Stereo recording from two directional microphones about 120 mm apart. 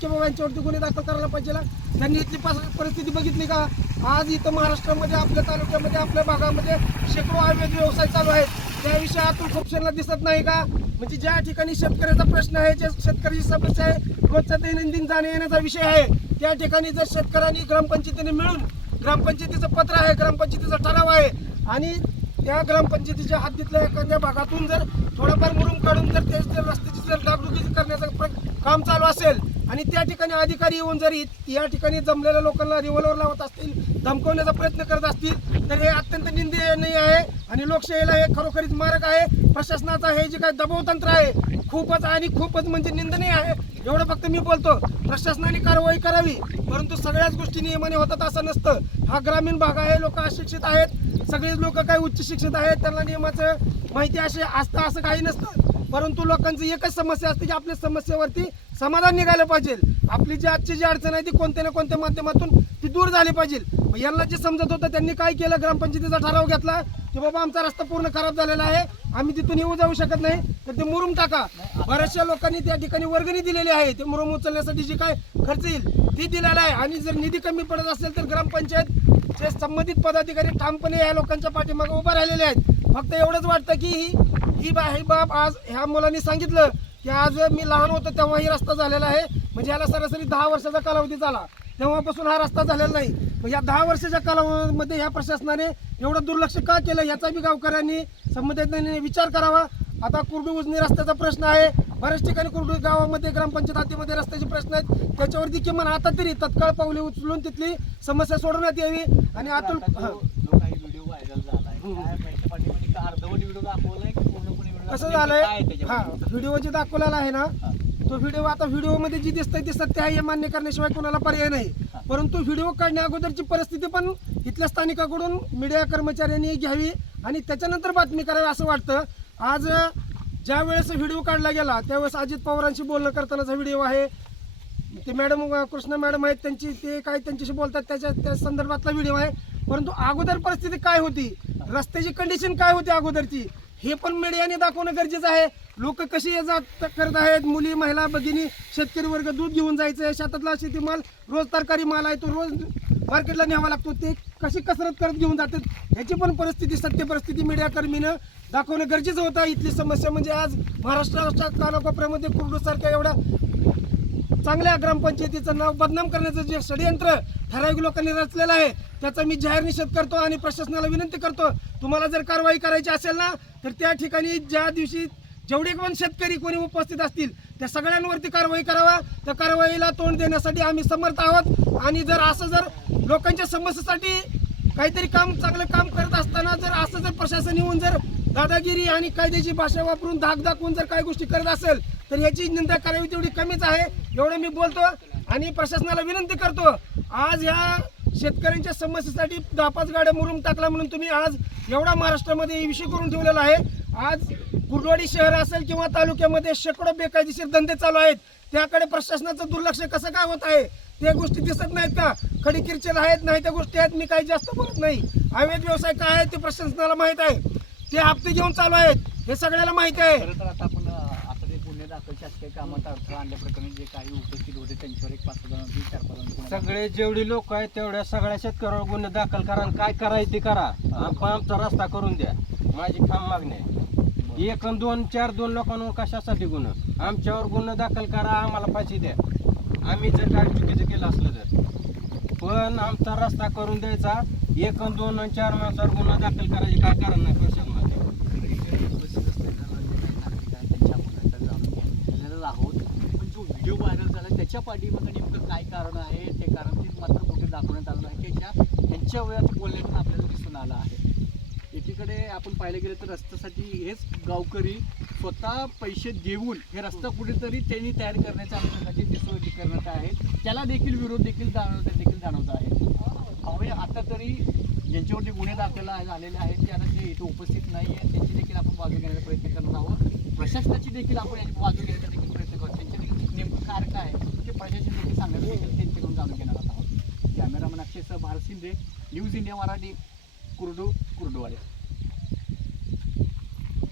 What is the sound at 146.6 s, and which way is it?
Speech, 15° left (ahead or behind).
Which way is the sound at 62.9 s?
40° left (ahead or behind).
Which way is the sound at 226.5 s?
30° left (ahead or behind).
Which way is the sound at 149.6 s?
40° left (ahead or behind).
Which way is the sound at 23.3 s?
40° left (ahead or behind).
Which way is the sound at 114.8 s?
50° left (ahead or behind).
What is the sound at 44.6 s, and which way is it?
Speech, 45° left (ahead or behind).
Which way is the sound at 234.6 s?
30° left (ahead or behind).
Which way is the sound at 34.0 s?
40° left (ahead or behind).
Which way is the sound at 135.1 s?
50° left (ahead or behind).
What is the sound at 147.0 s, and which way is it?
Speech, 40° left (ahead or behind).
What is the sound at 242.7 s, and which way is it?
Speech, 35° left (ahead or behind).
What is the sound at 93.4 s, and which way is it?
Speech, 45° left (ahead or behind).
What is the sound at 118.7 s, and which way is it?
Speech, 45° left (ahead or behind).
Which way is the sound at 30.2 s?
45° left (ahead or behind).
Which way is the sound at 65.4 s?
40° left (ahead or behind).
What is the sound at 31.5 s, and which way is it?
Speech, 40° left (ahead or behind).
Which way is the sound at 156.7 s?
45° left (ahead or behind).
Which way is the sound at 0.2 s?
45° left (ahead or behind).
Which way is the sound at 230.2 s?
40° left (ahead or behind).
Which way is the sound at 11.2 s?
50° left (ahead or behind).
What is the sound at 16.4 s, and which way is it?
Speech, 40° left (ahead or behind).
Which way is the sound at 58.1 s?
40° left (ahead or behind).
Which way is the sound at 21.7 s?
45° left (ahead or behind).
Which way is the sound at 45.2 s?
45° left (ahead or behind).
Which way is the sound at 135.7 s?
50° left (ahead or behind).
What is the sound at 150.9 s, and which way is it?
Speech, 15° left (ahead or behind).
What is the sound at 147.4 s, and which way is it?
Speech, 15° left (ahead or behind).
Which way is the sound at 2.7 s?
25° left (ahead or behind).